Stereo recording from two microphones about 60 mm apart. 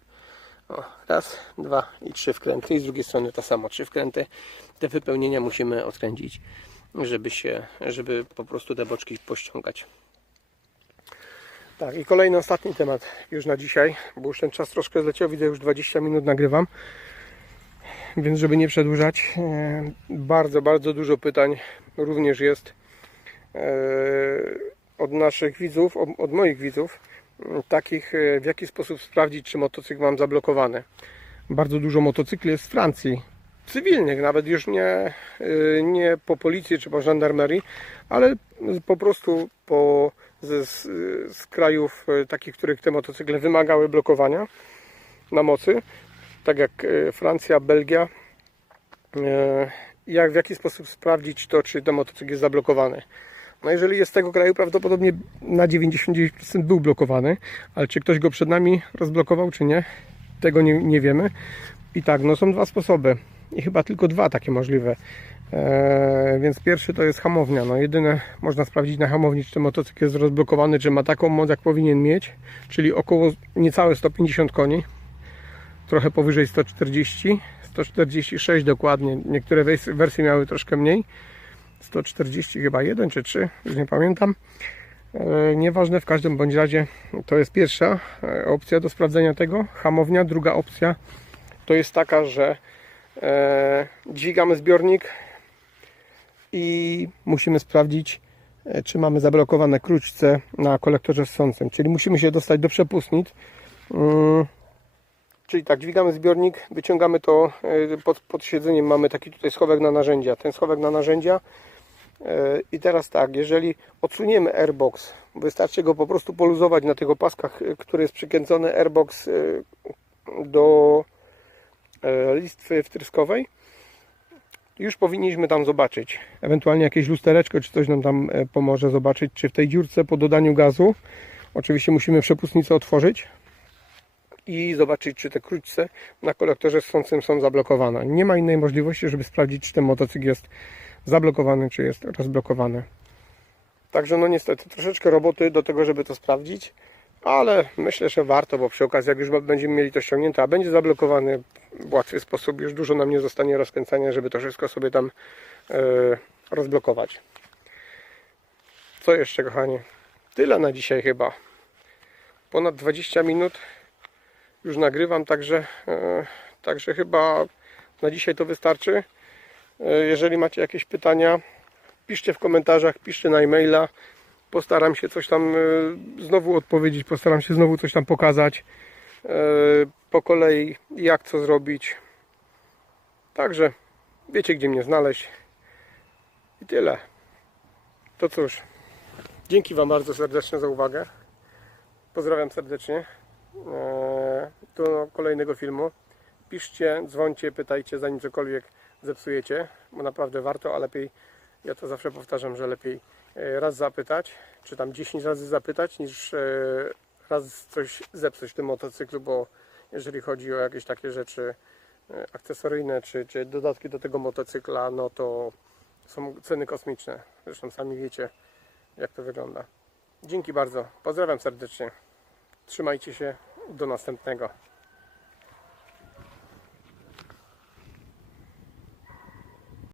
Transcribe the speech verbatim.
O, raz, dwa i trzy wkręty. I z drugiej strony to samo, trzy wkręty. Te wypełnienia musimy odkręcić, żeby się, żeby po prostu te boczki pościągać. Tak, i kolejny, ostatni temat już na dzisiaj, bo już ten czas troszkę zleciał, widzę, już dwadzieścia minut nagrywam, więc żeby nie przedłużać, bardzo, bardzo dużo pytań również jest od naszych widzów, od moich widzów, takich, w jaki sposób sprawdzić, czy motocykl mam zablokowany. Bardzo dużo motocykli jest z Francji, cywilnych, nawet już nie, nie po policji czy po żandarmerii, ale po prostu po, z, z krajów takich, których te motocykle wymagały blokowania na mocy, tak jak Francja, Belgia. Jak w jaki sposób sprawdzić to, czy ten motocykl jest zablokowany. No jeżeli jest z tego kraju, prawdopodobnie na dziewięćdziesiąt dziewięć procent był blokowany, ale czy ktoś go przed nami rozblokował, czy nie, tego nie, nie wiemy. I tak, no są dwa sposoby i chyba tylko dwa takie możliwe. Eee, więc pierwszy to jest hamownia. No jedyne można sprawdzić na hamowni, czy ten motocykl jest rozblokowany, czy ma taką moc, jak powinien mieć, czyli około niecałe sto pięćdziesiąt koni, trochę powyżej sto czterdzieści, sto czterdzieści sześć dokładnie, niektóre wersje miały troszkę mniej, sto czterdzieści chyba jeden czy trzy, już nie pamiętam. E, nieważne, w każdym bądź razie to jest pierwsza opcja do sprawdzenia tego, hamownia. Druga opcja to jest taka, że e, dźwigamy zbiornik i musimy sprawdzić, e, czy mamy zablokowane krućce na kolektorze ssącym, czyli musimy się dostać do przepustnic. Mm. Czyli tak, dźwigamy zbiornik, wyciągamy to, pod, pod siedzeniem mamy taki tutaj schowek na narzędzia, ten schowek na narzędzia. I teraz tak, jeżeli odsuniemy airbox, wystarczy go po prostu poluzować na tych opaskach, który jest przykręcony airbox do listwy wtryskowej, już powinniśmy tam zobaczyć, ewentualnie jakieś lustereczko czy coś nam tam pomoże zobaczyć, czy w tej dziurce po dodaniu gazu, oczywiście musimy przepustnicę otworzyć i zobaczyć, czy te krućce na kolektorze ssącym są zablokowane. Nie ma innej możliwości, żeby sprawdzić, czy ten motocykl jest zablokowany, czy jest rozblokowany. Także no niestety troszeczkę roboty do tego, żeby to sprawdzić, ale myślę, że warto, bo przy okazji, jak już będziemy mieli to ściągnięte, a będzie zablokowany w łatwy sposób, już dużo nam nie zostanie rozkręcania, żeby to wszystko sobie tam yy, rozblokować. Co jeszcze, kochani? Tyle na dzisiaj chyba. Ponad dwadzieścia minut już nagrywam, także, yy, także chyba na dzisiaj to wystarczy. Jeżeli macie jakieś pytania, piszcie w komentarzach, piszcie na e-maila. Postaram się coś tam znowu odpowiedzieć, postaram się znowu coś tam pokazać po kolei, jak co zrobić. Także wiecie, gdzie mnie znaleźć. I tyle. To cóż, dzięki Wam bardzo serdecznie za uwagę. Pozdrawiam serdecznie. Do kolejnego filmu. Piszcie, dzwońcie, pytajcie, zanim cokolwiek zepsujecie, bo naprawdę warto, a lepiej, ja to zawsze powtarzam, że lepiej raz zapytać, czy tam dziesięć razy zapytać, niż raz coś zepsuć w tym motocyklu, bo jeżeli chodzi o jakieś takie rzeczy akcesoryjne, czy, czy dodatki do tego motocykla, no to są ceny kosmiczne. Zresztą sami wiecie, jak to wygląda. Dzięki bardzo, pozdrawiam serdecznie, trzymajcie się, do następnego.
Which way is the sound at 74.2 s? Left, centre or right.
Centre.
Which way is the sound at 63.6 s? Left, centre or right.
Centre.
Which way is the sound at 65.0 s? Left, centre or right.
Centre.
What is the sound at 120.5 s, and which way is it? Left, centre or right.
Speech, left.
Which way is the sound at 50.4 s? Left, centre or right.
Left.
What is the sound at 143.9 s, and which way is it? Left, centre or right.
Speech, left.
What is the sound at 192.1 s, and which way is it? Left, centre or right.
Speech, left.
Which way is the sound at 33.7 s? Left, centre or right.
Centre.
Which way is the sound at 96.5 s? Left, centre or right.
Left.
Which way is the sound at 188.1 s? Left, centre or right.
Left.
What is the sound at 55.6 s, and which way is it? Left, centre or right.
Speech, left.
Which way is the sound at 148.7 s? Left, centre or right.
Left.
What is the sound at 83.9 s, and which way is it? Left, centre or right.
Speech, left.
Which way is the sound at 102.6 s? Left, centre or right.
Left.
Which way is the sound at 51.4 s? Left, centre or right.
Left.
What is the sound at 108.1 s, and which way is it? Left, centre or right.
Speech, left.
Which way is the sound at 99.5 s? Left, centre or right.
Left.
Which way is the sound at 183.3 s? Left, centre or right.
Left.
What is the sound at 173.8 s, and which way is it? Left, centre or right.
Speech, left.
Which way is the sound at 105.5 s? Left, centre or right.
Left.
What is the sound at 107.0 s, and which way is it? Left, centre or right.
Speech, left.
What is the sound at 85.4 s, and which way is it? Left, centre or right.
Speech, left.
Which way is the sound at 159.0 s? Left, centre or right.
Left.